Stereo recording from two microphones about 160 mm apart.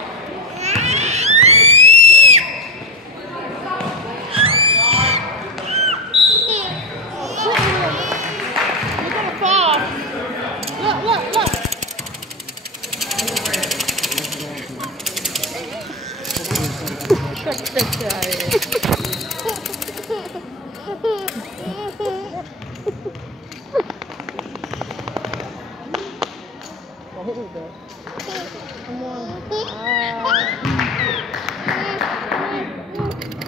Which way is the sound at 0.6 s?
45° right (ahead or behind).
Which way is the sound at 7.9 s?
50° right (ahead or behind).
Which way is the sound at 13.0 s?
Centre (ahead or behind).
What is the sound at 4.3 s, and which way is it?
Music, 35° right (ahead or behind).